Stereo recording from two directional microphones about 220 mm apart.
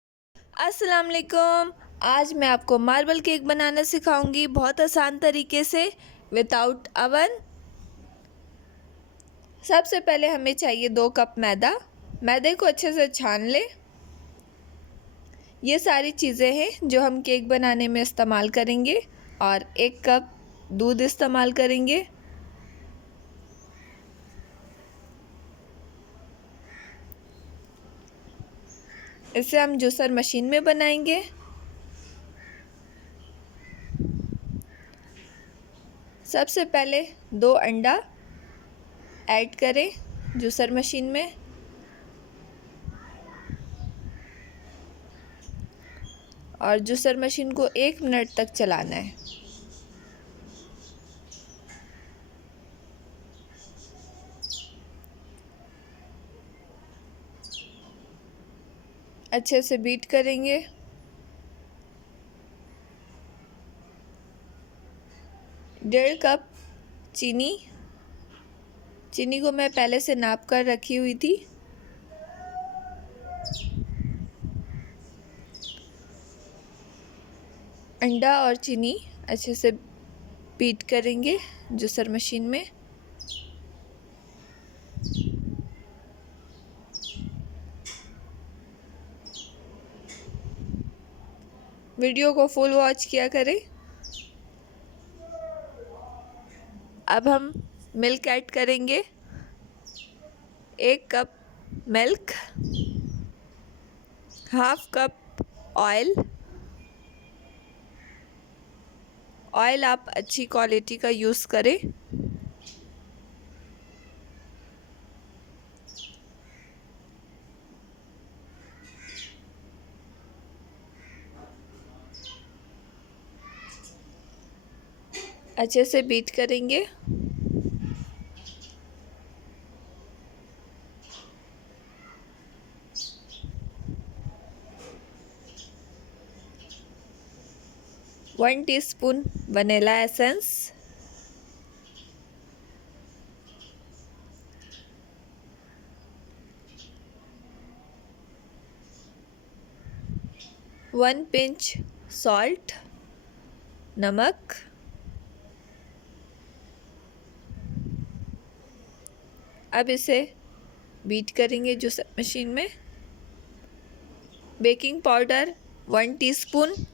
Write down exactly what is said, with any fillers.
अस्सलाम वालेकुम। आज मैं आपको मार्बल केक बनाना सिखाऊंगी बहुत आसान तरीके से विदाउट अवन। सबसे पहले हमें चाहिए दो कप मैदा। मैदे को अच्छे से छान लें। ये सारी चीज़ें हैं जो हम केक बनाने में इस्तेमाल करेंगे और एक कप दूध इस्तेमाल करेंगे। इसे हम जूसर मशीन में बनाएंगे। सबसे पहले दो अंडा ऐड करें जूसर मशीन में। और जूसर मशीन को एक मिनट तक चलाना है। अच्छे से बीट करेंगे। डेढ़ कप चीनी चीनी को मैं पहले से नाप कर रखी हुई थी। अंडा और चीनी अच्छे से बीट करेंगे जूसर मशीन में। वीडियो को फुल वॉच किया करें। अब हम मिल्क ऐड करेंगे। एक cup milk, half cup oil. Oil आप अच्छी क्वालिटी का यूज़ करें। अच्छे से बीट करेंगे। One teaspoon vanilla essence, one pinch salt नमक, अब इसे बीट करेंगे जूसर मशीन में। Baking powder one teaspoon,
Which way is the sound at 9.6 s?
35° left (ahead or behind).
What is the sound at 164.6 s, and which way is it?
Speech, 35° left (ahead or behind).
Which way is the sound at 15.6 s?
35° left (ahead or behind).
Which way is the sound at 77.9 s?
35° left (ahead or behind).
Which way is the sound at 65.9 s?
35° left (ahead or behind).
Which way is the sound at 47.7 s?
35° left (ahead or behind).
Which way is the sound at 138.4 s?
35° left (ahead or behind).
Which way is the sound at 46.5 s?
35° left (ahead or behind).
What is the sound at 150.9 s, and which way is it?
Speech, 35° left (ahead or behind).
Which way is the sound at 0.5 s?
45° left (ahead or behind).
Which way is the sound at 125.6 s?
30° left (ahead or behind).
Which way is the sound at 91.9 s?
35° left (ahead or behind).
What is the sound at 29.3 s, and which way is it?
A woman's voice, 35° left (ahead or behind).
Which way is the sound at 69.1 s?
30° left (ahead or behind).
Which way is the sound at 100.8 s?
45° left (ahead or behind).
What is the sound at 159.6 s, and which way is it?
A woman's voice, 40° left (ahead or behind).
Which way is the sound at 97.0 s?
50° left (ahead or behind).